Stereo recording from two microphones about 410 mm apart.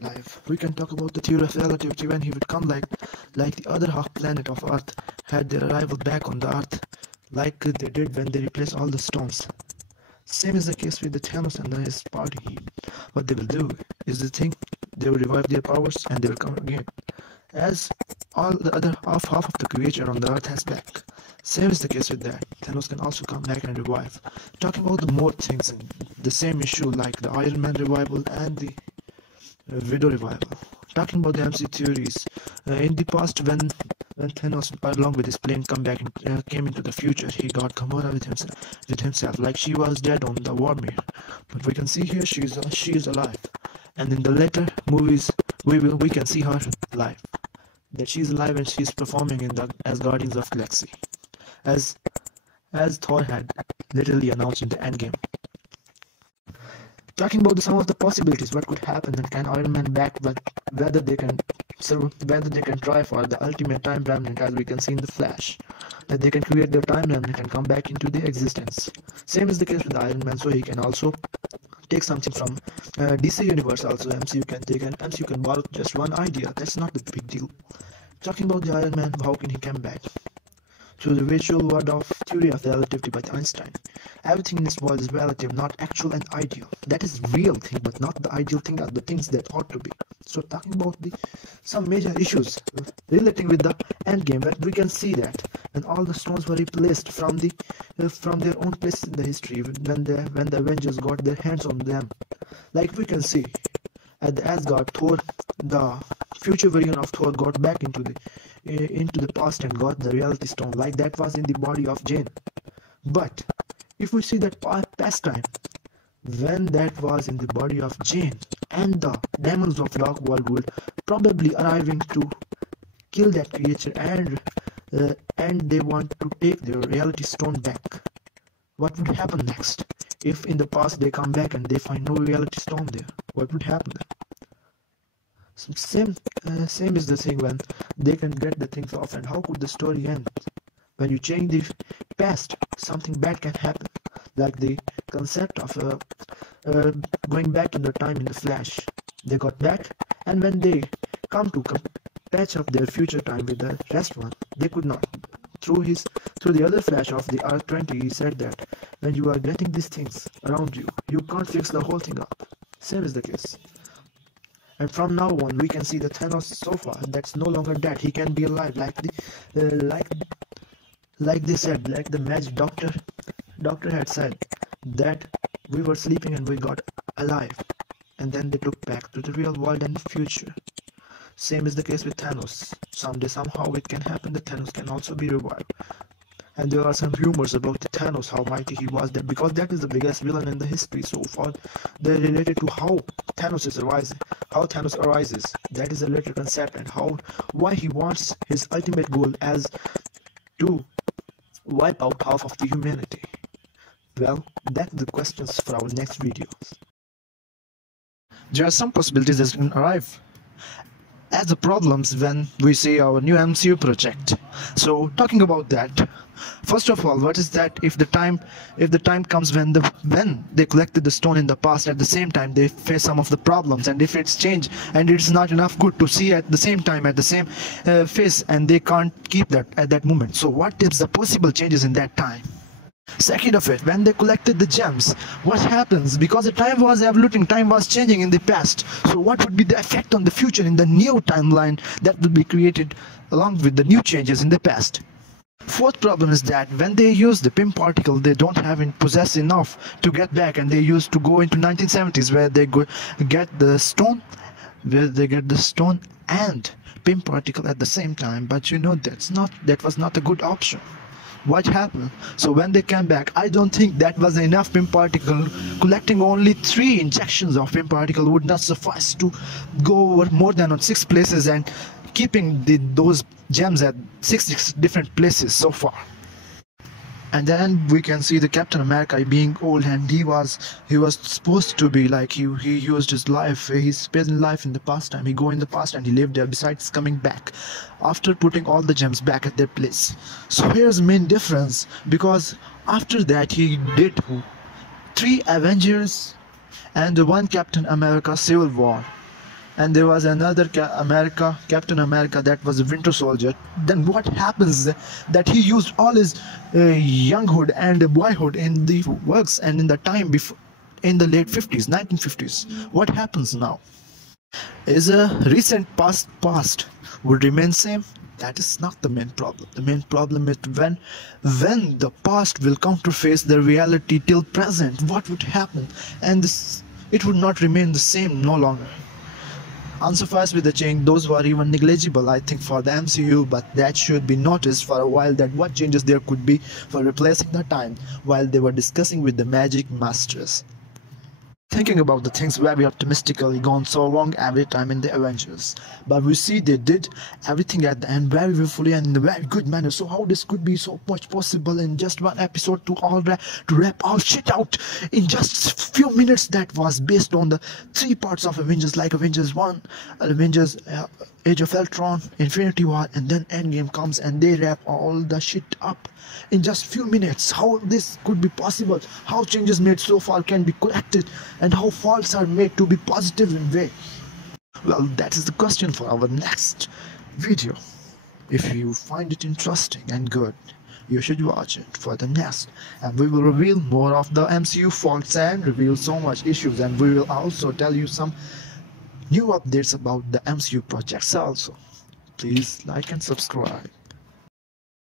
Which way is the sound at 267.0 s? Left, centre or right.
Centre.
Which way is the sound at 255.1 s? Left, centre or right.
Left.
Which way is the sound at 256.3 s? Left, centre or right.
Left.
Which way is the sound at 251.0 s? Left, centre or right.
Left.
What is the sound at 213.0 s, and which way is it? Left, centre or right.
Speech, left.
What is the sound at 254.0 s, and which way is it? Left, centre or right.
Speech, left.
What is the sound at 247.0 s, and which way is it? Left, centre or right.
Speech, left.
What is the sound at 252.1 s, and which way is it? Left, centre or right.
Speech, centre.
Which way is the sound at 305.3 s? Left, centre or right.
Left.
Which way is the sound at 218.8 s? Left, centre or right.
Left.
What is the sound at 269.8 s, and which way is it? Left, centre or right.
Speech, left.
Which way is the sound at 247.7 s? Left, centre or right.
Left.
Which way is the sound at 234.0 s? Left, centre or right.
Left.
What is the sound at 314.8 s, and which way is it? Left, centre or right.
Speech, left.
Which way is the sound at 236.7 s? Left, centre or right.
Left.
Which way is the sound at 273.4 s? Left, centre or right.
Left.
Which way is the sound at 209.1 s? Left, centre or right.
Left.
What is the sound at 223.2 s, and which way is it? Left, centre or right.
A man's voice, left.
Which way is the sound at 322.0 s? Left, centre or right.
Left.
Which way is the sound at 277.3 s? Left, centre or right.
Left.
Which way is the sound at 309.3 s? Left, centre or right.
Left.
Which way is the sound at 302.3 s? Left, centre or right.
Left.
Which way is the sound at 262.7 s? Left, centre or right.
Left.